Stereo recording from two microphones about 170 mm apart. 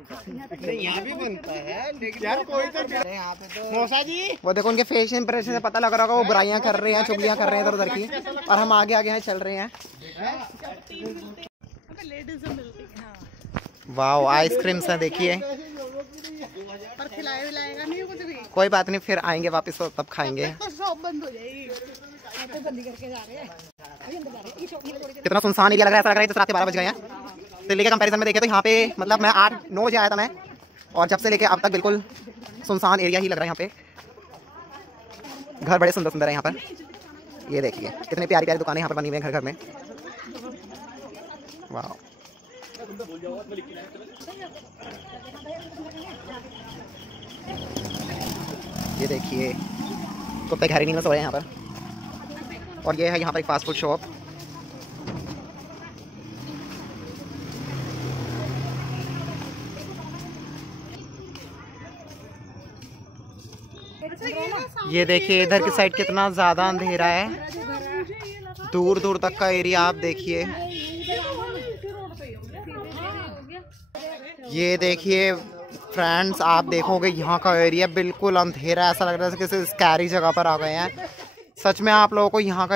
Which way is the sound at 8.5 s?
35° left (ahead or behind).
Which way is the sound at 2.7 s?
15° right (ahead or behind).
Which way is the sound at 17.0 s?
70° left (ahead or behind).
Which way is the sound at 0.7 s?
50° right (ahead or behind).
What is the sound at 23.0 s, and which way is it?
Speech, 55° right (ahead or behind).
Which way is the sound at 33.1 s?
Centre (ahead or behind).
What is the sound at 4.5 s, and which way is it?
Speech, 30° left (ahead or behind).